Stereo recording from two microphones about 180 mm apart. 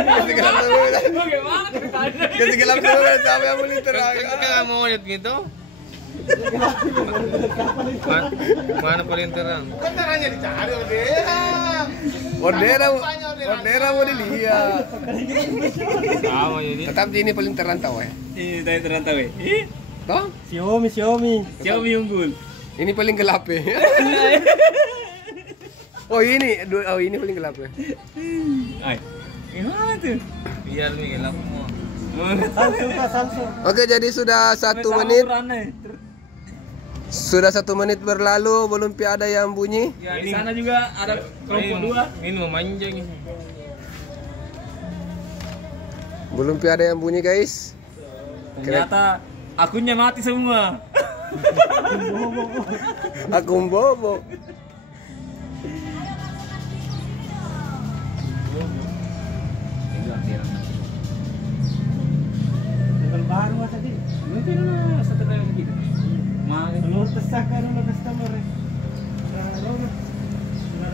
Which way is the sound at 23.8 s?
65° right (ahead or behind).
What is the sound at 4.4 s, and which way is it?
Speech, 85° right.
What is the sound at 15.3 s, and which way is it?
Speech, 90° right.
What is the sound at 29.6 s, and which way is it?
Speech, 75° right (ahead or behind).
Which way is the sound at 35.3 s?
75° right (ahead or behind).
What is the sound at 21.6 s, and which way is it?
Speech, 80° right.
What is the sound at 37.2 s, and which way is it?
Speech, 20° left (ahead or behind).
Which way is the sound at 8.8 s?
80° right.